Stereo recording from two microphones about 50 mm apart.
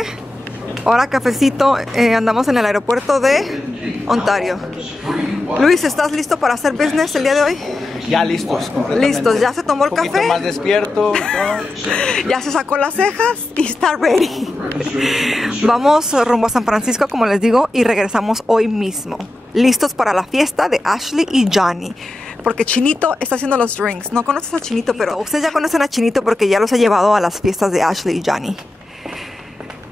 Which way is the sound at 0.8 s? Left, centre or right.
Centre.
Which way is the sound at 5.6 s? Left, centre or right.
Centre.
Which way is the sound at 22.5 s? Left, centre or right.
Centre.